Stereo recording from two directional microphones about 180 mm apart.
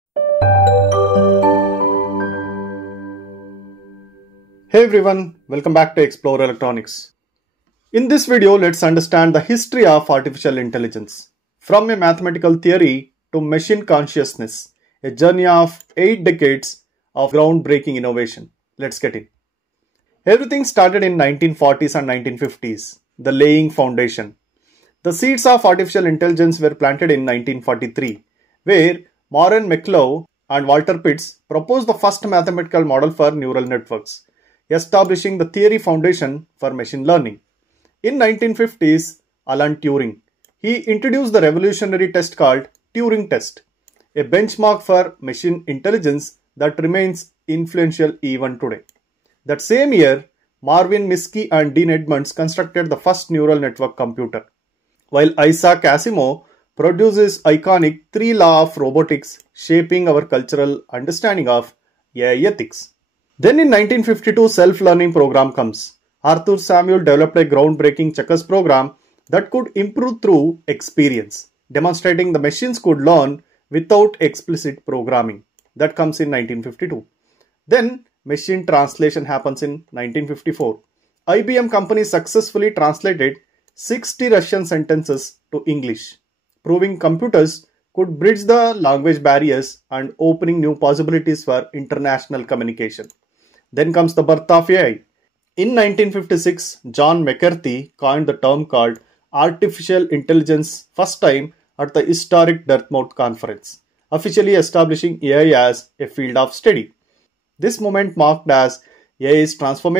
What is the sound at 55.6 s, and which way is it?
Speech, 15° left (ahead or behind).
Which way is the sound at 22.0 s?
15° left (ahead or behind).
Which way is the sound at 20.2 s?
15° left (ahead or behind).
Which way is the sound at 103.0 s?
20° left (ahead or behind).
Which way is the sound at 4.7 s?
20° left (ahead or behind).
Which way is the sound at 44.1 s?
15° left (ahead or behind).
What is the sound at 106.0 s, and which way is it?
Speech, 20° left (ahead or behind).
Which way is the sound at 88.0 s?
20° left (ahead or behind).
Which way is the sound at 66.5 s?
15° left (ahead or behind).